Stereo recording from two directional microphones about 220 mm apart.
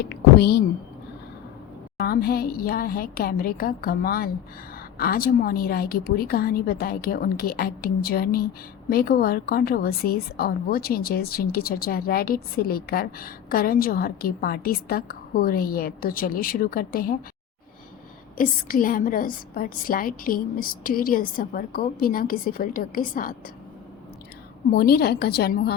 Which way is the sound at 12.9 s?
40° left (ahead or behind).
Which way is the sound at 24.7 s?
45° left (ahead or behind).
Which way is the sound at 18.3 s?
40° left (ahead or behind).